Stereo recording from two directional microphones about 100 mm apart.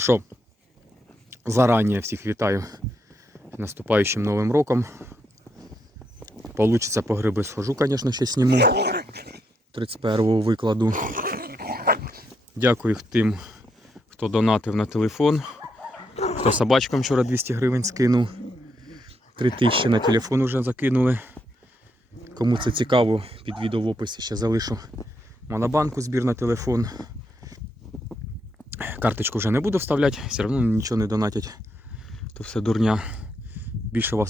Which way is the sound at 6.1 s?
5° right (ahead or behind).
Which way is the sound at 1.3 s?
25° right (ahead or behind).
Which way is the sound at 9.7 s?
60° right (ahead or behind).